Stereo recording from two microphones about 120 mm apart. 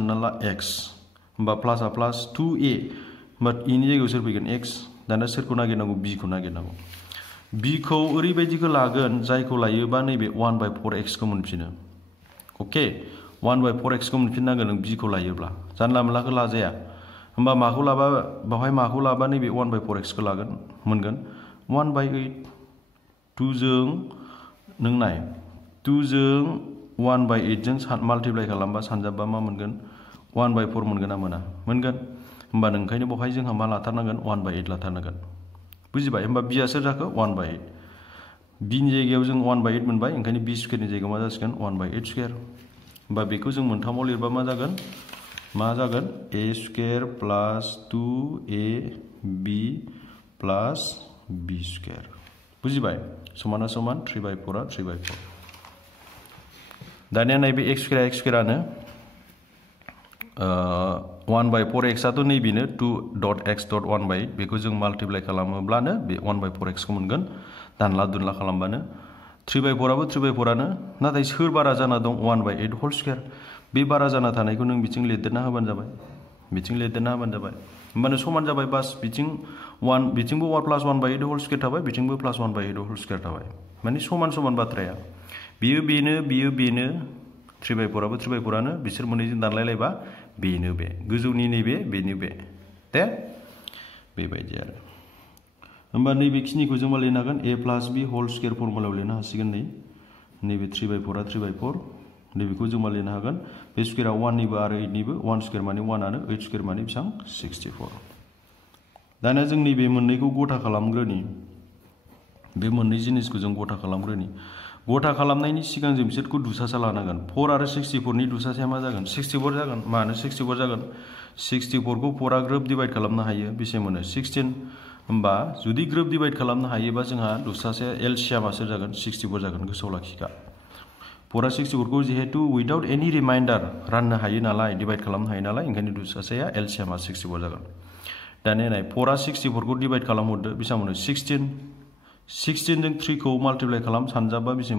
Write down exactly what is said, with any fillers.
हमना x होमबा plus uh plus two a बाट e नि जायगायाव सोर फैगोन x दाना सोरखौ नागिरनांगौ b खौ नागिरनांगौ b खौ ओरैबायदिखौ लागोन जायखौ लायोबा नैबे one by four x खौ मोनफिनो okay one by four x खौ मोनफिननांगोन नों b खौ लायोब्ला जानला मोनलाखौ लाजाया होमबा माखौ लाबा बावहाय माखौ लाबा नैबे one by four x खौ लागोन मोनगोन one by eight two जों नों नाय two जों one by eight जों माल्टिप्लाइ खालामबा सानजाबबा मा मोनगोन one by four मोनगोन ना मोना मोनगोन होमबा नोंखायनो बावहाय जोंहा मा लाथारनांगोन one by eight लाथारनांगोन बुजिबाय होमबा b आ सोर जाखो one by eight b नि जायगायाव जों one by eight मोनबाय ओंखायनो b स्क्वायर नि जायगायाव मा जासिगोन one by eight स्क्वायर होमबा बेखौ जों मोनथामाव लिरबा मा जागोन मा जागोन a square plus two a b plus b square बुझिबाय समाना समान three by four uh three by four दानिया नैबे x स्क्वायर x स्क्वायर आनो one by four x आथ' नैबेनो two dot x dot one by बेखौ जों माल्टिप्लाइ खालामोब्लानो बे one by four x खौ मोनगोन दानला दुनला खालामबानो three by four आबो three by four आनो नाथाय सोर बारा जाना दं one by eight whole square बे बारा जाना थानायखौ नों बिथिं लिरदेरना होबानो जाबाय बिथिं लिरदेरना होबानो जाबाय होमबानो समान जाबाय बास बिथिं one बिथिंबो one plus one by eight whole square थाबाय बिथिंबो plus one by eight whole square थाबाय माने समान समान बाथ्राया बियो बेनो बियो बेनो three by four आबो three by four आनो बिसोर मोननैजों दानलायलायबा बेनो बे गोजौनि नैबे बेनो बे दे बेबायदि आरो होमबा नैबे खिनिखौ जों मा लिरनो हागोन a plus b whole square फर्मुलायाव लिरनो हासिगोन नै नैबे three by four uh three by four नैबेखौ जों मा लिरनो हागोन बे स्क्वायरआ one निबो आरो eight निबो one स्क्वायर माने one आनो eight स्क्वायर माने बेसां sixty-four दाना जों नैबे मोननैखौ गथा खालामग्रोनि बे मोननै जिनिसखौ जों गथा खालामग्रोनि गथा खालामनायनि सिगां जों बिसोरखौ दुसासा लानांगोन four आरो sixty-four नि दुसासाया मा जागोन sixty-four जागोन मानो sixty-four जागोन sixty-four खौ four आ ग्रोब डिवाइड खालामनो हायो बेसे मोनो sixteen होमबा जुदि ग्रोब डिवाइड खालामनो हायोबा जोंहा दुसासाया एलसीएम आ सोर जागोन sixty-four जागोन गोसोआव लाखिखा four आ sixty-four खौ जिहेतु विदाउट एनी रिमाइंडार राननो हायो नालाय डिवाइड खालामनो हायो नालाय ओंखायनो दुसासाया एलसीएम आ sixty-four जागोन दानिया नाय four आ sixty-four खौ डिवाइड खालामहरदो बेसेबां मोनो sixteen sixteen जों three खौ माल्टिप्लाइ खालाम सानजाबा बेसे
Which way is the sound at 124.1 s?
40° left (ahead or behind).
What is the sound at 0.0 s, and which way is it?
A man's voice, 45° left (ahead or behind).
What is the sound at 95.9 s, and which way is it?
A man's voice, 65° left (ahead or behind).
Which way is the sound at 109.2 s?
75° left (ahead or behind).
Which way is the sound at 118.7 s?
35° left (ahead or behind).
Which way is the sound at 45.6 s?
50° left (ahead or behind).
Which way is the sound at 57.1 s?
35° left (ahead or behind).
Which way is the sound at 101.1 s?
65° left (ahead or behind).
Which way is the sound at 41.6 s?
40° left (ahead or behind).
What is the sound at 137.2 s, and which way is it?
Speech, 25° left (ahead or behind).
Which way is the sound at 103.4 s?
65° left (ahead or behind).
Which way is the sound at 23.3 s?
45° left (ahead or behind).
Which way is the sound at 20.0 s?
40° left (ahead or behind).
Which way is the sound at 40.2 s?
45° left (ahead or behind).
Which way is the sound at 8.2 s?
40° left (ahead or behind).